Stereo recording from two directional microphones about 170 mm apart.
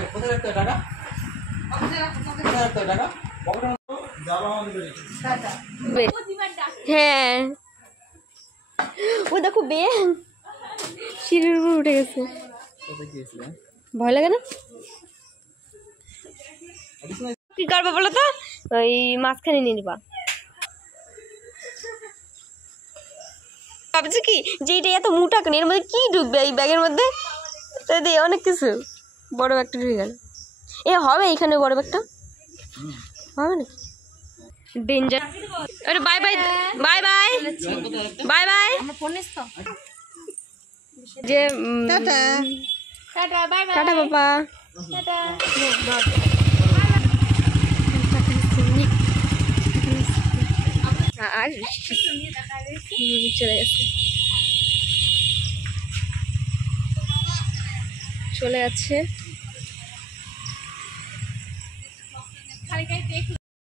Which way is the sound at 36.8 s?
5° left (ahead or behind).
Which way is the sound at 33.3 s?
15° left (ahead or behind).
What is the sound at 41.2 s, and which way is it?
Speech, 15° left (ahead or behind).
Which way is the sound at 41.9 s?
55° right (ahead or behind).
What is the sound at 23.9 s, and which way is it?
Speech, 15° left (ahead or behind).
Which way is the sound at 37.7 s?
65° left (ahead or behind).